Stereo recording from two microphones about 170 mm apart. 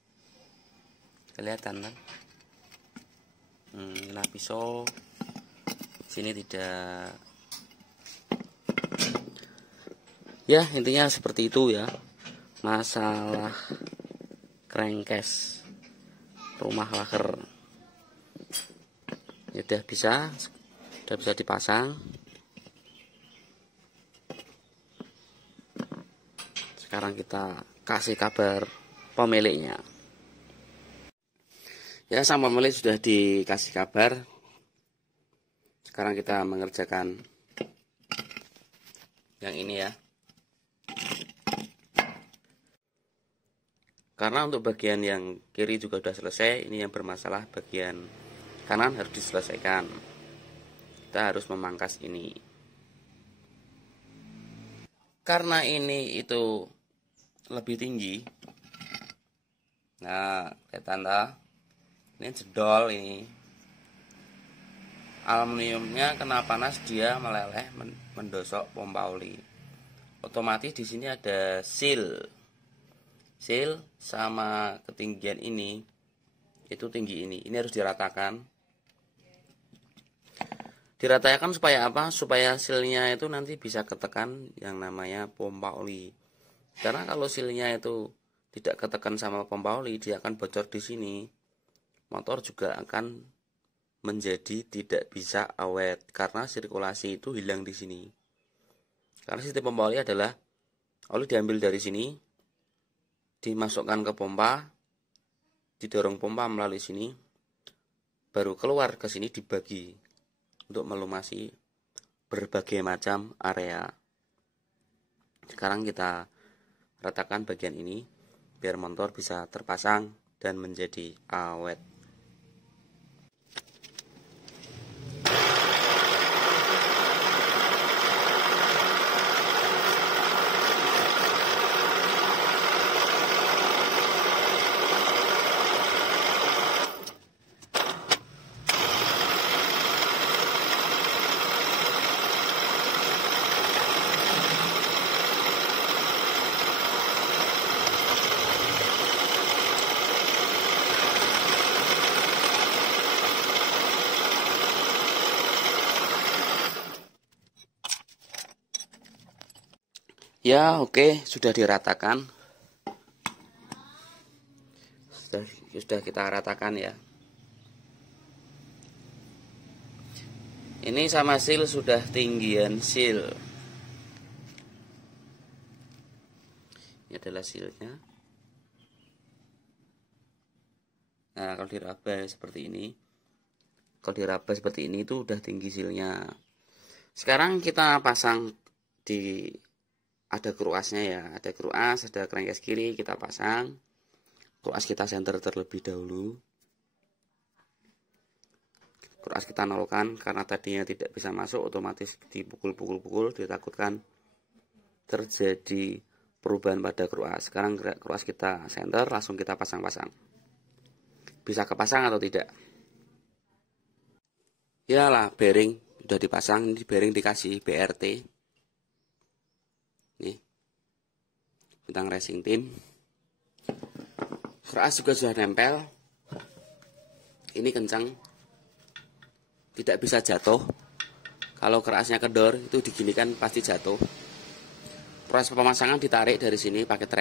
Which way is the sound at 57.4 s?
Centre (ahead or behind).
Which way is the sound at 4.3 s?
5° left (ahead or behind).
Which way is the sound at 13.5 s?
15° left (ahead or behind).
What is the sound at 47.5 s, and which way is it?
Speech, 10° left (ahead or behind).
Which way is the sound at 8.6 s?
15° left (ahead or behind).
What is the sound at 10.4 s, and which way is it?
Speech, 25° left (ahead or behind).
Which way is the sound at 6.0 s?
15° left (ahead or behind).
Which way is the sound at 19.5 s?
15° left (ahead or behind).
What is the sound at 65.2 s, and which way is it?
Speech, 5° left (ahead or behind).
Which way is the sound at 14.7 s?
5° left (ahead or behind).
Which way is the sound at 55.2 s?
15° left (ahead or behind).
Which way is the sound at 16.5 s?
5° left (ahead or behind).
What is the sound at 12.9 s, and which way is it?
Speech, 5° left (ahead or behind).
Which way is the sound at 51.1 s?
5° left (ahead or behind).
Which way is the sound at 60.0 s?
Centre (ahead or behind).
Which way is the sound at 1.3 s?
10° left (ahead or behind).